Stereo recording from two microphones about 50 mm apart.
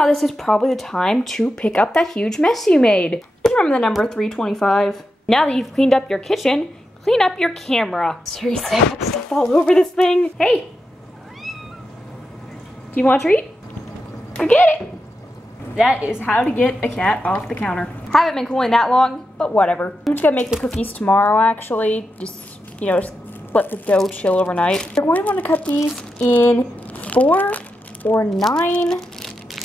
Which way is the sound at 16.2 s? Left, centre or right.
Left.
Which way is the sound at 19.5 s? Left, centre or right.
Left.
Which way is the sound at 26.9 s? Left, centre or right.
Left.